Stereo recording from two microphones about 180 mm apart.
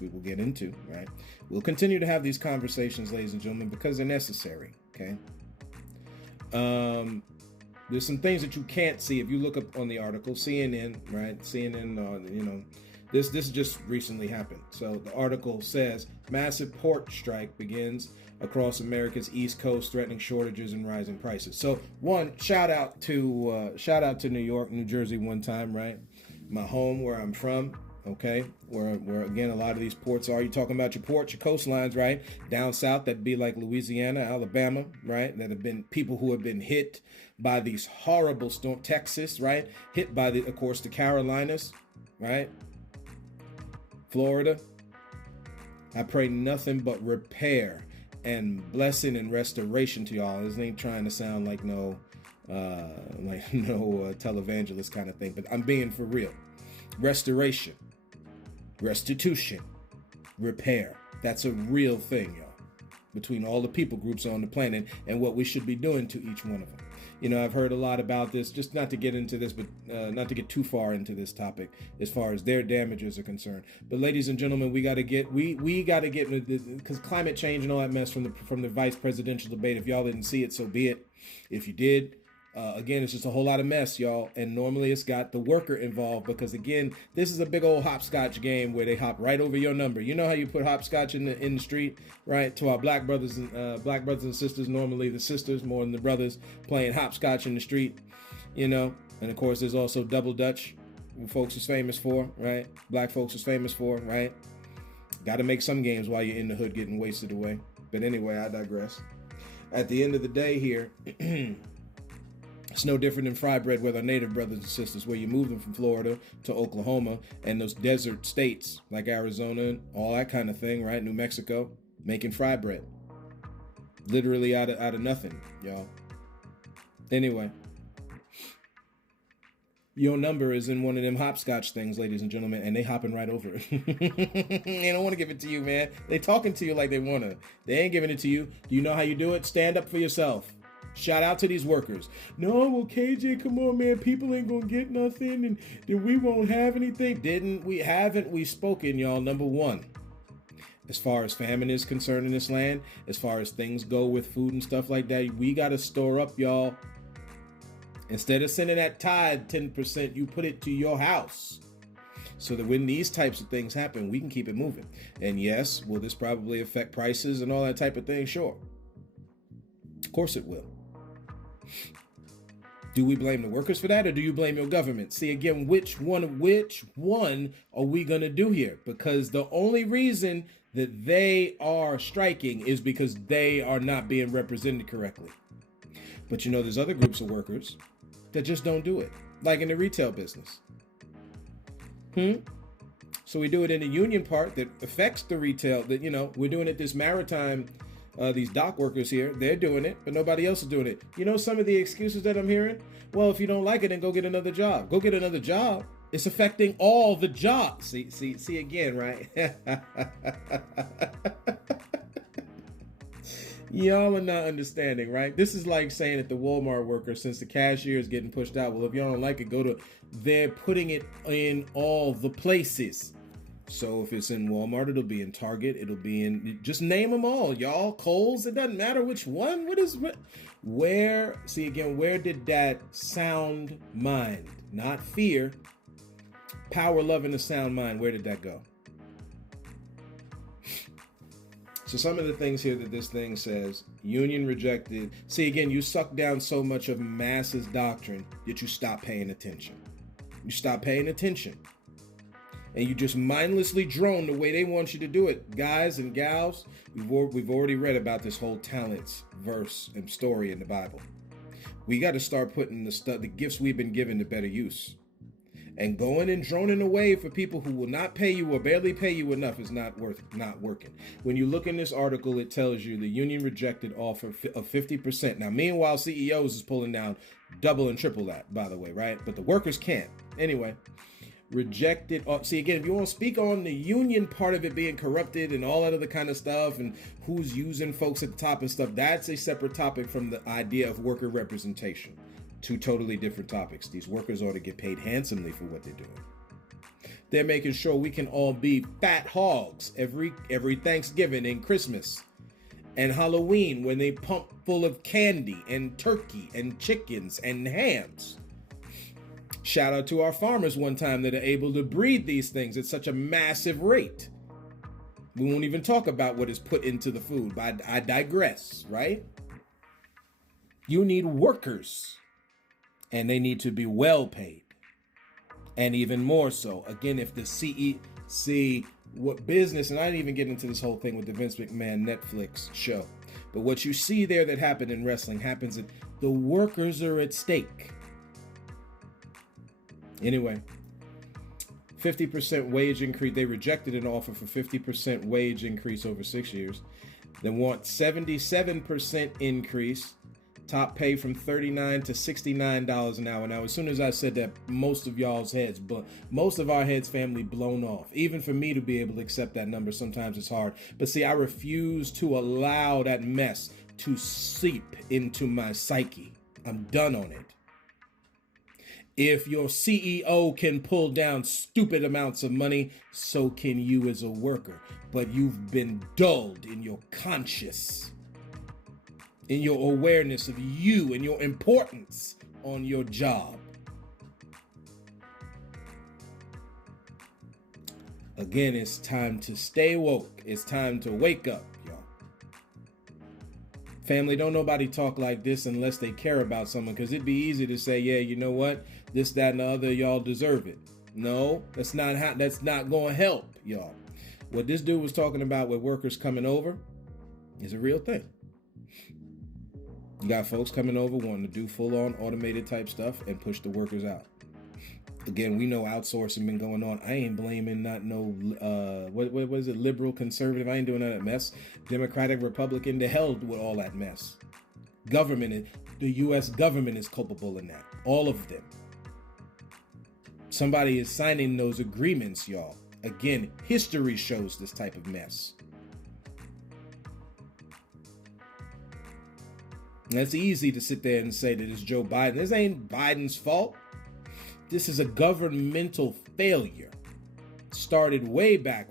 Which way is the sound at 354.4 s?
45° left (ahead or behind).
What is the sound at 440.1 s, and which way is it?
Speech, 45° left (ahead or behind).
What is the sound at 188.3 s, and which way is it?
Speech, 45° left (ahead or behind).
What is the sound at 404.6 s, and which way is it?
Speech, 40° left (ahead or behind).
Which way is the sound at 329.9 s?
50° left (ahead or behind).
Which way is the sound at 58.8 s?
50° left (ahead or behind).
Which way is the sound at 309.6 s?
45° left (ahead or behind).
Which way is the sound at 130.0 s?
40° left (ahead or behind).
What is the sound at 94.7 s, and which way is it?
A man's voice, 40° left (ahead or behind).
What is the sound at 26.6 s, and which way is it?
Speech, 45° left (ahead or behind).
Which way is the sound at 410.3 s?
50° left (ahead or behind).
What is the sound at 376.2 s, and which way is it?
Speech, 45° left (ahead or behind).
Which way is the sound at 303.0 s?
45° left (ahead or behind).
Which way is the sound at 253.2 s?
45° left (ahead or behind).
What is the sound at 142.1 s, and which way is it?
Speech, 40° left (ahead or behind).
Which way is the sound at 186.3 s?
45° left (ahead or behind).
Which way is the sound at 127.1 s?
45° left (ahead or behind).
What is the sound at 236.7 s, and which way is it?
Speech, 45° left (ahead or behind).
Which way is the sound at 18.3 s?
45° left (ahead or behind).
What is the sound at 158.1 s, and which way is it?
Speech, 45° left (ahead or behind).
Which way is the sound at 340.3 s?
45° left (ahead or behind).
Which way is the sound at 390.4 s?
45° left (ahead or behind).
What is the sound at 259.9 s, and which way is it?
Speech, 50° left (ahead or behind).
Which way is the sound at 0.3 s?
50° left (ahead or behind).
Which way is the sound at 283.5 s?
45° left (ahead or behind).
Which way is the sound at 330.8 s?
55° left (ahead or behind).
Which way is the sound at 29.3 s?
50° left (ahead or behind).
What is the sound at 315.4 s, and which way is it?
Speech, 50° left (ahead or behind).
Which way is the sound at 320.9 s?
35° left (ahead or behind).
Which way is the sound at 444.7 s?
45° left (ahead or behind).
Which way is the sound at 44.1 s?
50° left (ahead or behind).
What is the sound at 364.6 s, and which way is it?
Speech, 45° left (ahead or behind).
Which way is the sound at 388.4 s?
45° left (ahead or behind).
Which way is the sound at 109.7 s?
55° left (ahead or behind).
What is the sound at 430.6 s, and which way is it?
Speech, 45° left (ahead or behind).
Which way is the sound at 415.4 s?
45° left (ahead or behind).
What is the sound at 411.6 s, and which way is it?
Speech, 45° left (ahead or behind).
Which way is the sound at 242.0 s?
50° left (ahead or behind).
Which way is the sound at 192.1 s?
45° left (ahead or behind).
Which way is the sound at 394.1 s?
45° left (ahead or behind).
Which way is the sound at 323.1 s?
40° left (ahead or behind).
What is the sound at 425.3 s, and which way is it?
Speech, 45° left (ahead or behind).